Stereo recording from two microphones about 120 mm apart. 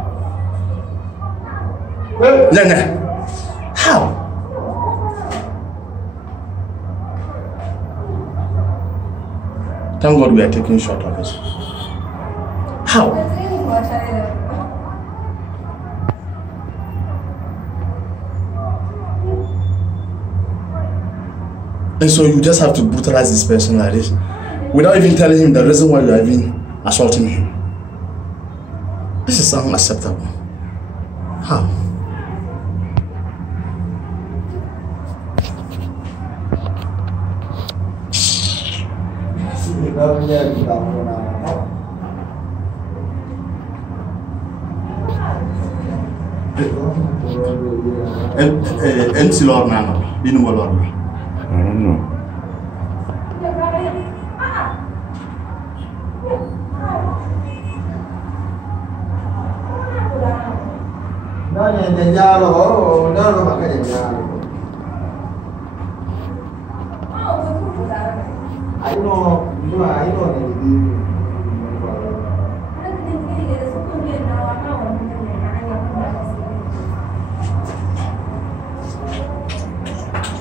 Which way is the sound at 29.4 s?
20° left (ahead or behind).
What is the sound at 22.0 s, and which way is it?
A man's voice, 5° right (ahead or behind).